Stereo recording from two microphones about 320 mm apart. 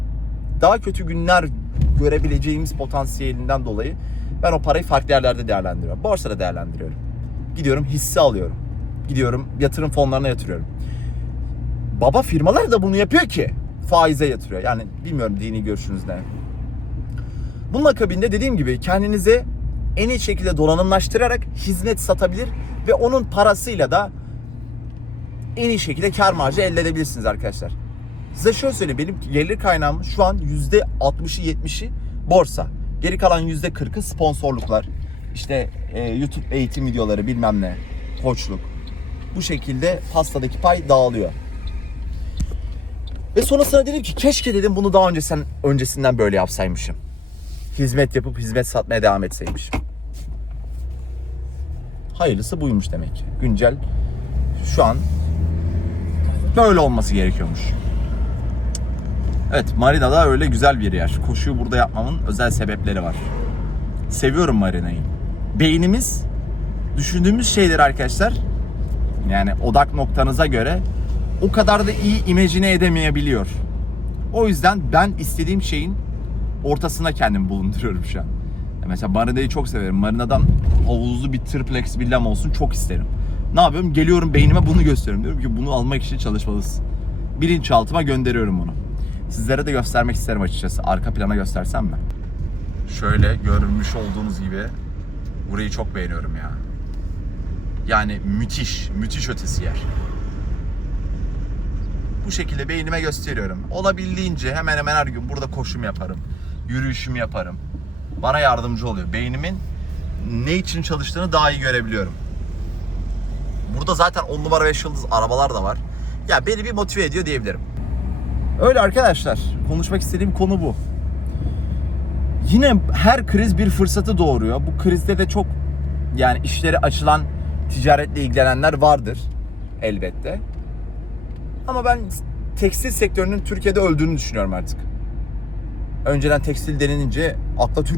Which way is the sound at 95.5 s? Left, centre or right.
Centre.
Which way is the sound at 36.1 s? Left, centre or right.
Centre.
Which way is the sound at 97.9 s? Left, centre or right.
Centre.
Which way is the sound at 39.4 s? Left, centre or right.
Centre.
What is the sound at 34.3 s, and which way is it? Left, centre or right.
Speech, centre.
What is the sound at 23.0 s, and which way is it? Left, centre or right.
Speech, centre.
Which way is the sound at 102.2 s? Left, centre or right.
Centre.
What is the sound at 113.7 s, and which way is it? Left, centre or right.
Speech, centre.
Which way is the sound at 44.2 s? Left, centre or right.
Centre.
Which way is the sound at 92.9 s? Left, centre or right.
Centre.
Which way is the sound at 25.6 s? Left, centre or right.
Centre.